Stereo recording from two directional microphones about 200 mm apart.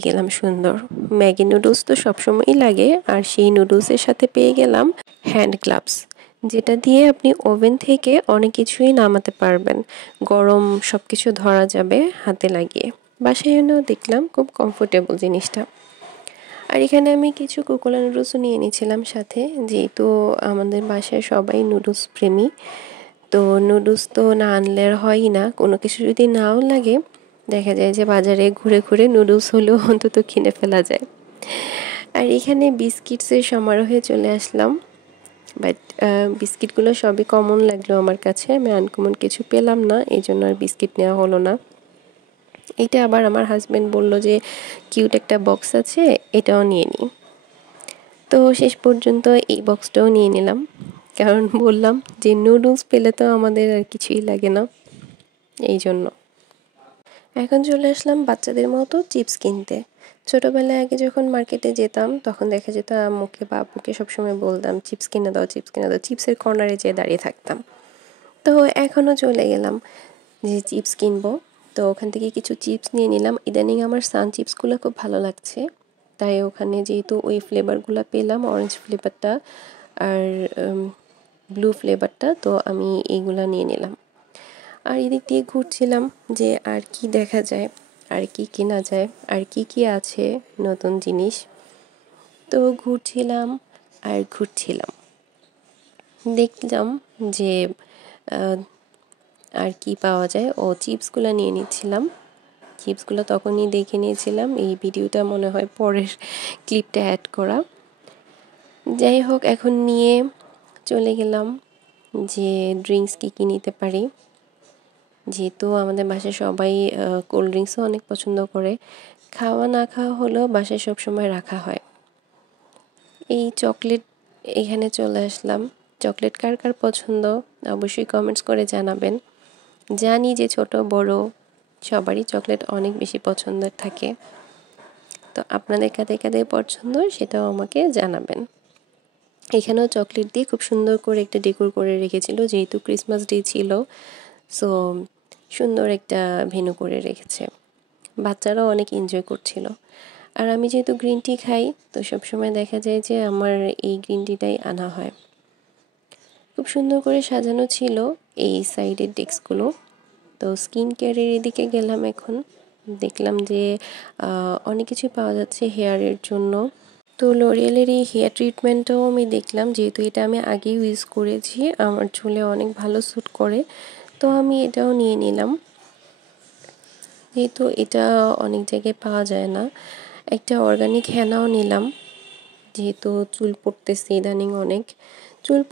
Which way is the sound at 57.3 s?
50° right (ahead or behind).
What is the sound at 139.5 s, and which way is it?
Speech, 40° right (ahead or behind).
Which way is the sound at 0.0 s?
55° right (ahead or behind).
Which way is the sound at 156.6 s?
35° right (ahead or behind).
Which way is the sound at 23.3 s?
50° right (ahead or behind).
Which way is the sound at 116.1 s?
35° right (ahead or behind).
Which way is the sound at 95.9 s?
35° right (ahead or behind).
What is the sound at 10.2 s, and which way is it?
Speech, 50° right (ahead or behind).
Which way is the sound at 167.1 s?
45° right (ahead or behind).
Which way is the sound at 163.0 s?
35° right (ahead or behind).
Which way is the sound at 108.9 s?
40° right (ahead or behind).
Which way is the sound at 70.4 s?
30° right (ahead or behind).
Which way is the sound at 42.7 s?
50° right (ahead or behind).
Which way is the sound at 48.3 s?
50° right (ahead or behind).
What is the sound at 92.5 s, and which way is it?
Speech, 35° right (ahead or behind).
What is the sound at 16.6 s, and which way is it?
Speech, 50° right (ahead or behind).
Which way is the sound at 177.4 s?
40° right (ahead or behind).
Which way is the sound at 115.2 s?
35° right (ahead or behind).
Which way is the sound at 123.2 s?
40° right (ahead or behind).